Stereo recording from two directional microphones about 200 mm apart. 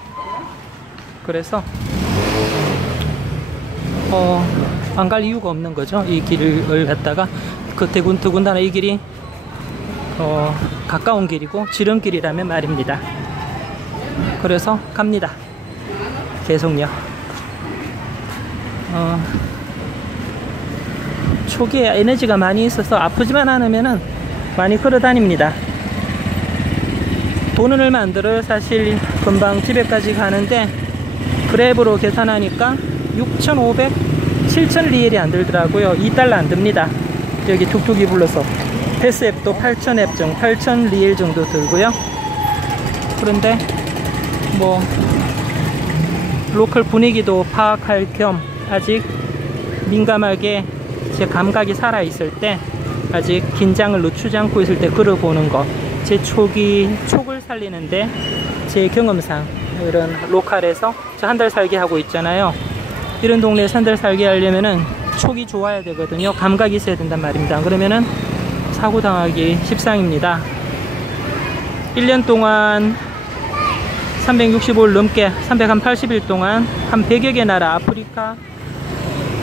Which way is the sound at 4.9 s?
15° right (ahead or behind).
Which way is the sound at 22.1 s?
5° right (ahead or behind).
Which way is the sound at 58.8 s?
20° left (ahead or behind).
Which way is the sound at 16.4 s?
15° right (ahead or behind).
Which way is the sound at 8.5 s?
25° right (ahead or behind).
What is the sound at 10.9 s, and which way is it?
Speech, 20° right (ahead or behind).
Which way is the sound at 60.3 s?
5° right (ahead or behind).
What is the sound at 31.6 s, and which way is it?
Speech, 10° right (ahead or behind).